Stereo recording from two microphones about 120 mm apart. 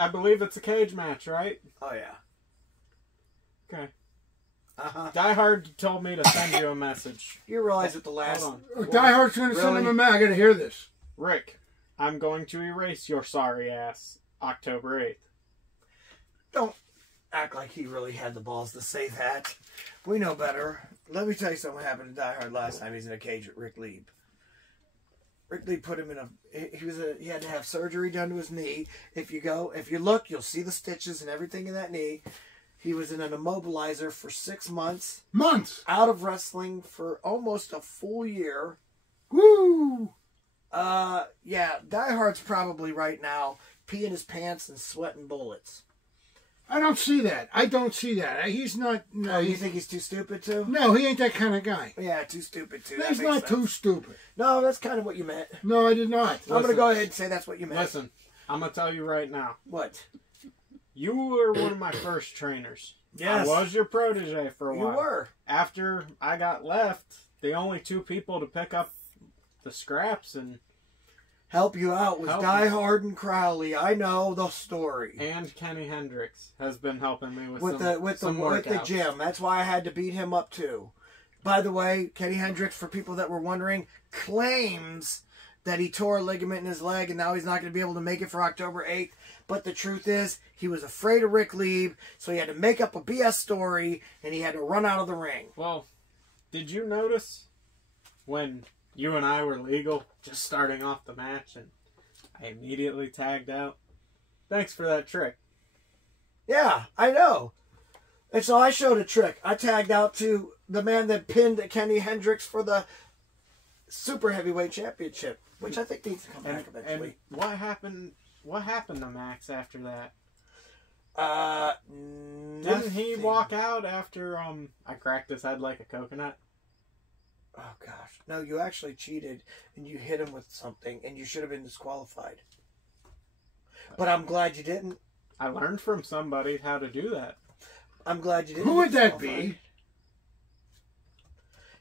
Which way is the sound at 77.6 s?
15° right (ahead or behind).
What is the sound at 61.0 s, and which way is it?
Speech, 45° left (ahead or behind).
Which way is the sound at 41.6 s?
30° right (ahead or behind).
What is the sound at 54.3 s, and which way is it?
Speech, 15° right (ahead or behind).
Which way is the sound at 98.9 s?
45° left (ahead or behind).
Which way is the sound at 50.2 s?
20° right (ahead or behind).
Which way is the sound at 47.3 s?
10° left (ahead or behind).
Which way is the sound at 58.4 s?
40° left (ahead or behind).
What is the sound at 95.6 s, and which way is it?
Speech, 45° left (ahead or behind).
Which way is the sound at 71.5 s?
15° right (ahead or behind).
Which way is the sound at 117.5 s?
40° left (ahead or behind).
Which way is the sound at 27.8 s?
25° right (ahead or behind).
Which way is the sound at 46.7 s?
15° left (ahead or behind).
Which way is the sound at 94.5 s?
20° right (ahead or behind).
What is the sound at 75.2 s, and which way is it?
Speech, 40° left (ahead or behind).